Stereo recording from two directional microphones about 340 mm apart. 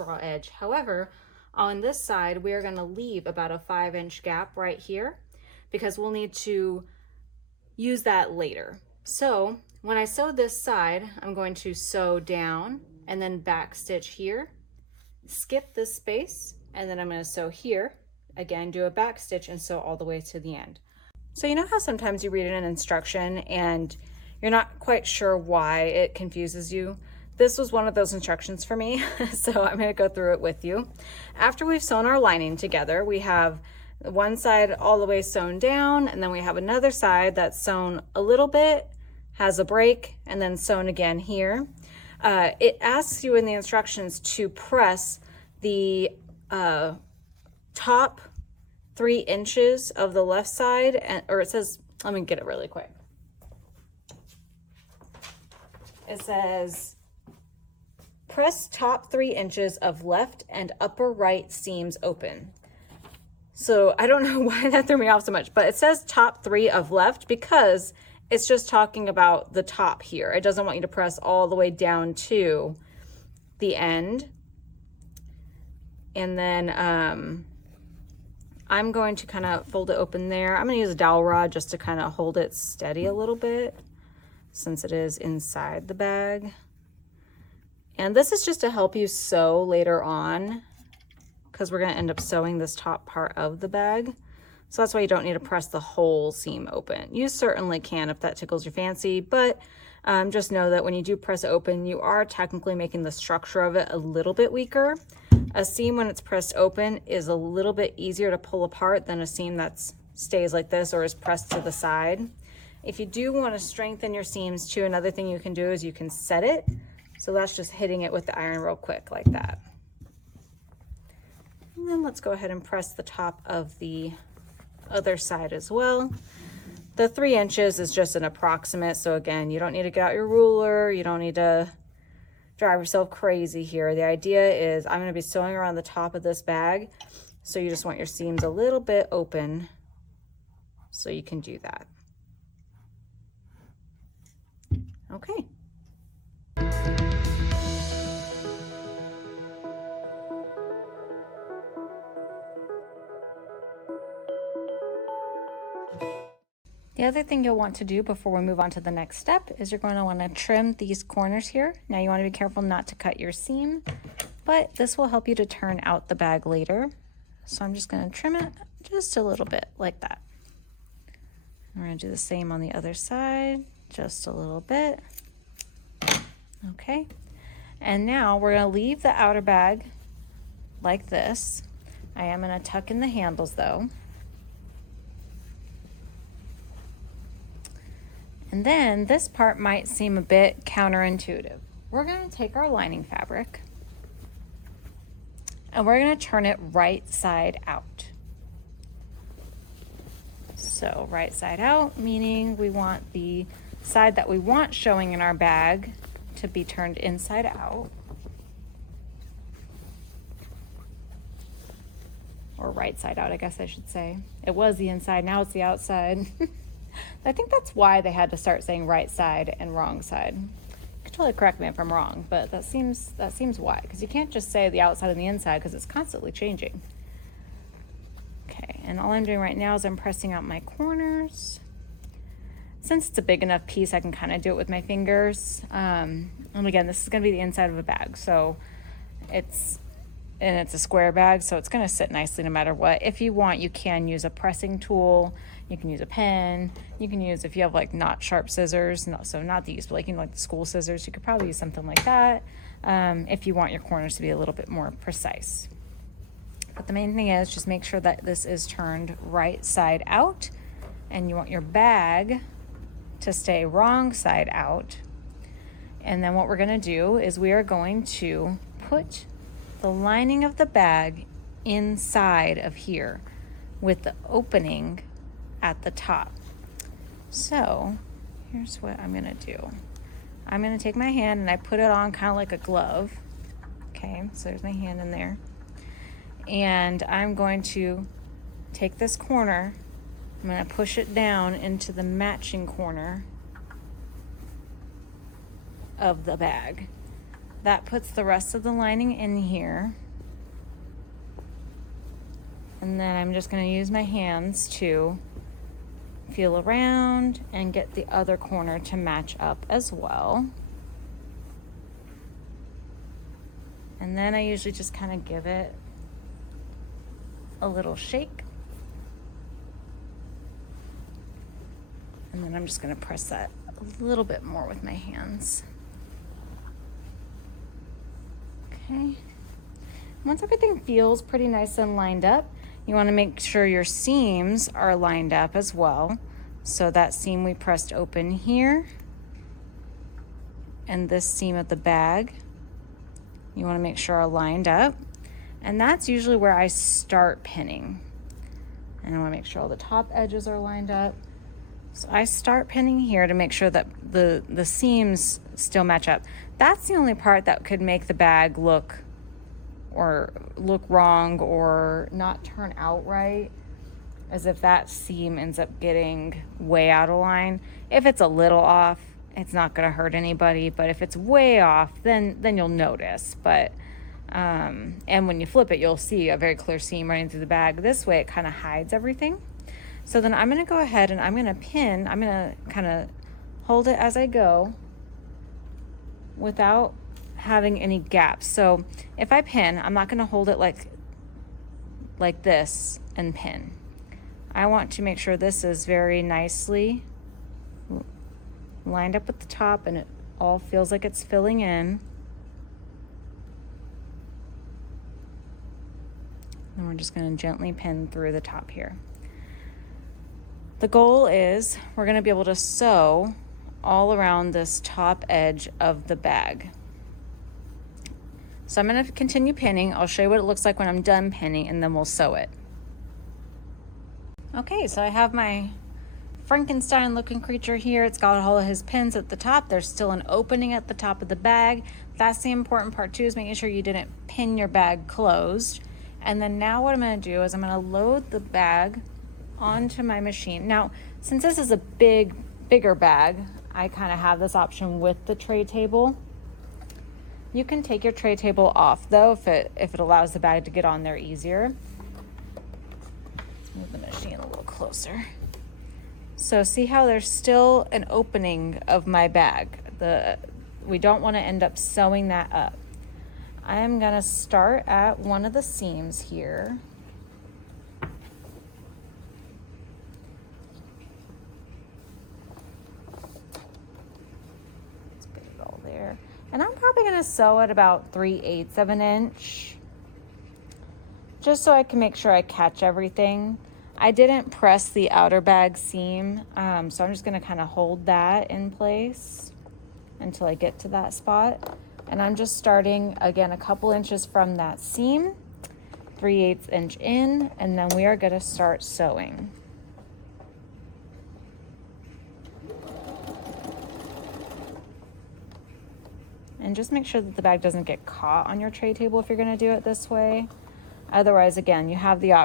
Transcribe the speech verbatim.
raw edge. However, on this side, we're gonna leave about a five inch gap right here because we'll need to use that later. So when I sew this side, I'm going to sew down and then back stitch here, skip this space, and then I'm gonna sew here, again, do a back stitch and sew all the way to the end. So you know how sometimes you read an instruction and you're not quite sure why it confuses you? This was one of those instructions for me, so I'm gonna go through it with you. After we've sewn our lining together, we have one side all the way sewn down, and then we have another side that's sewn a little bit, has a break, and then sewn again here. Uh, it asks you in the instructions to press the uh, top three inches of the left side, and, or it says, let me get it really quick. It says, press top three inches of left and upper right seams open. So I don't know why that threw me off so much, but it says top three of left because it's just talking about the top here. It doesn't want you to press all the way down to the end. And then um, I'm going to kind of fold it open there. I'm gonna use a dowel rod just to kind of hold it steady a little bit since it is inside the bag. And this is just to help you sew later on because we're gonna end up sewing this top part of the bag. So that's why you don't need to press the whole seam open. You certainly can if that tickles your fancy, but um, just know that when you do press it open, you are technically making the structure of it a little bit weaker. A seam when it's pressed open is a little bit easier to pull apart than a seam that stays like this or is pressed to the side. If you do want to strengthen your seams too, another thing you can do is you can set it. So that's just hitting it with the iron real quick like that. And then let's go ahead and press the top of the other side as well. The three inches is just an approximate. So again, you don't need to get out your ruler. You don't need to drive yourself crazy here. The idea is I'm going to be sewing around the top of this bag. So you just want your seams a little bit open so you can do that. Okay. The other thing you'll want to do before we move on to the next step is you're going to want to trim these corners here. Now you want to be careful not to cut your seam, but this will help you to turn out the bag later. So I'm just going to trim it just a little bit like that. We're going to do the same on the other side, just a little bit. Okay, and now we're going to leave the outer bag like this. I am going to tuck in the handles though. And then this part might seem a bit counterintuitive. We're going to take our lining fabric and we're going to turn it right side out. So right side out, meaning we want the side that we want showing in our bag to be turned inside out, or right side out, I guess I should say. It was the inside, now it's the outside. I think that's why they had to start saying right side and wrong side. You can totally correct me if I'm wrong, but that seems that seems why, because you can't just say the outside and the inside because it's constantly changing. Okay, and all I'm doing right now is I'm pressing out my corners. Since it's a big enough piece, I can kind of do it with my fingers. Um, and again, this is going to be the inside of a bag, so it's and it's a square bag, so it's going to sit nicely no matter what. If you want, you can use a pressing tool. You can use a pen. You can use, if you have like not sharp scissors, not, so not these, but like, you know, like the school scissors, you could probably use something like that um, if you want your corners to be a little bit more precise. But the main thing is just make sure that this is turned right side out, and you want your bag to stay wrong side out. And then what we're gonna do is we are going to put the lining of the bag inside of here with the opening at the top. So here's what I'm gonna do. I'm gonna take my hand and I put it on kind of like a glove. Okay, so there's my hand in there. And I'm going to take this corner, I'm gonna push it down into the matching corner of the bag. That puts the rest of the lining in here. And then I'm just gonna use my hands to feel around and get the other corner to match up as well. And then I usually just kind of give it a little shake. And then I'm just gonna press that a little bit more with my hands. Okay. Once everything feels pretty nice and lined up, you wanna make sure your seams are lined up as well. So that seam we pressed open here, and this seam of the bag, you wanna make sure are lined up. And that's usually where I start pinning. And I wanna make sure all the top edges are lined up. So I start pinning here to make sure that the, the seams still match up. That's the only part that could make the bag look or look wrong or not turn out right, as if that seam ends up getting way out of line. If it's a little off, it's not gonna hurt anybody, but if it's way off, then then you'll notice. But um, and when you flip it, you'll see a very clear seam running through the bag. This way it kind of hides everything. So then I'm gonna go ahead and I'm gonna pin, I'm gonna kind of hold it as I go without having any gaps. So if I pin, I'm not gonna hold it like, like this and pin. I want to make sure this is very nicely lined up at the top and it all feels like it's filling in. And we're just gonna gently pin through the top here. The goal is we're gonna be able to sew all around this top edge of the bag. So I'm gonna continue pinning. I'll show you what it looks like when I'm done pinning, and then we'll sew it. Okay, so I have my Frankenstein looking creature here. It's got all of his pins at the top. There's still an opening at the top of the bag. That's the important part too, is making sure you didn't pin your bag closed. And then now what I'm gonna do is I'm gonna load the bag onto my machine. Now, since this is a big, bigger bag, I kind of have this option with the tray table. You can take your tray table off though, if it, if it allows the bag to get on there easier. Let's move the machine a little closer. So see how there's still an opening of my bag. The, we don't want to end up sewing that up. I am gonna start at one of the seams here. Let's get it all there. And I'm probably gonna sew at about three eighths of an inch, just so I can make sure I catch everything. I didn't press the outer bag seam, um, so I'm just gonna kind of hold that in place until I get to that spot. And I'm just starting, again, a couple inches from that seam, three eighths inch in, and then we are gonna start sewing. And just make sure that the bag doesn't get caught on your tray table if you're gonna do it this way. Otherwise, again, you have the option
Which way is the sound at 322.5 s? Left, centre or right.
Left.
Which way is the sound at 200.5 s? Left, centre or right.
Left.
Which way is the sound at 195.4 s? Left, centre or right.
Left.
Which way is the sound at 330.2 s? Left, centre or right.
Left.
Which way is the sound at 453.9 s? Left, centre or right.
Left.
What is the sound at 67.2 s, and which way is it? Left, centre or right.
A woman's voice, centre.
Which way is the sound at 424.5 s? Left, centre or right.
Centre.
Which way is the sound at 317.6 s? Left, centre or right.
Left.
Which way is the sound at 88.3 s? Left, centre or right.
Centre.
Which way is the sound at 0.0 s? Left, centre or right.
Right.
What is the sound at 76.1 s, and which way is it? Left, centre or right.
Speech, centre.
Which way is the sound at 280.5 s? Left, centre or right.
Left.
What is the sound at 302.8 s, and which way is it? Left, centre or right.
Speech, left.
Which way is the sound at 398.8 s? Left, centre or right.
Left.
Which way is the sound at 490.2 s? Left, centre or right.
Left.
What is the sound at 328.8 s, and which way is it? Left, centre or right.
Speech, left.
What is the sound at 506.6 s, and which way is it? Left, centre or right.
A woman's voice, left.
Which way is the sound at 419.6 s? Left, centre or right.
Left.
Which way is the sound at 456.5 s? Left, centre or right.
Left.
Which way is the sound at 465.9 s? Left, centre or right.
Left.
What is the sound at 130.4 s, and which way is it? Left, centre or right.
A woman's voice, centre.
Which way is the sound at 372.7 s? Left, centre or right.
Left.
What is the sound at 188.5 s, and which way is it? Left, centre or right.
A woman's voice, left.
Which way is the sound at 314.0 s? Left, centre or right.
Left.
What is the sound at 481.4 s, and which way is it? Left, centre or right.
A woman's voice, left.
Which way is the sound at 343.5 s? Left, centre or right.
Centre.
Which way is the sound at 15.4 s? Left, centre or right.
Right.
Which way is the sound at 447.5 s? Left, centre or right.
Left.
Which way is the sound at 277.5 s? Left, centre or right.
Left.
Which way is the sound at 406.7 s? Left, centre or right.
Left.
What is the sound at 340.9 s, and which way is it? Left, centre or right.
Speech, left.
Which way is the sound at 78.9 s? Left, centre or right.
Centre.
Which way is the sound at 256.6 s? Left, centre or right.
Left.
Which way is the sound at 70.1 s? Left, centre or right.
Centre.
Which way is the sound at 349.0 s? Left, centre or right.
Left.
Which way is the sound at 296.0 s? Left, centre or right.
Left.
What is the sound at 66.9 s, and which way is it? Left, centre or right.
Speech, centre.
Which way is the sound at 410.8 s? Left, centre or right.
Left.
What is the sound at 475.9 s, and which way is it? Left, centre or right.
A woman's voice, left.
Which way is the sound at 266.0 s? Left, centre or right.
Left.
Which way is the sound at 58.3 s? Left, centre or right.
Centre.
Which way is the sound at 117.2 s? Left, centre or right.
Centre.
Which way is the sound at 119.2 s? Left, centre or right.
Centre.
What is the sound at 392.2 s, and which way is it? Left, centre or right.
A woman's voice, left.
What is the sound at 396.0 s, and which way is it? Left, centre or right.
A woman's voice, left.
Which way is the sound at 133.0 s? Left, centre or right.
Centre.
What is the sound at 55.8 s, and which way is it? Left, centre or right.
Speech, centre.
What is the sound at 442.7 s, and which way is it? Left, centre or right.
Speech, left.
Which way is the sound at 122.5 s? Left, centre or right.
Centre.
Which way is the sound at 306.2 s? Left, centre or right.
Left.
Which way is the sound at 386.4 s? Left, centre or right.
Left.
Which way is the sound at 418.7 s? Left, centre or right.
Left.